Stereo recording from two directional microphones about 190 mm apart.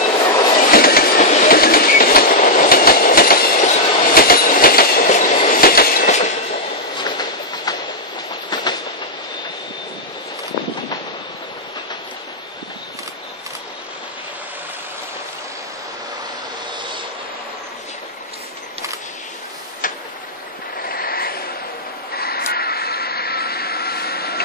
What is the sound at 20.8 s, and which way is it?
Vehicle, 50° left (ahead or behind).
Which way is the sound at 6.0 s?
35° left (ahead or behind).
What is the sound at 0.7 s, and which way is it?
Train, 50° left (ahead or behind).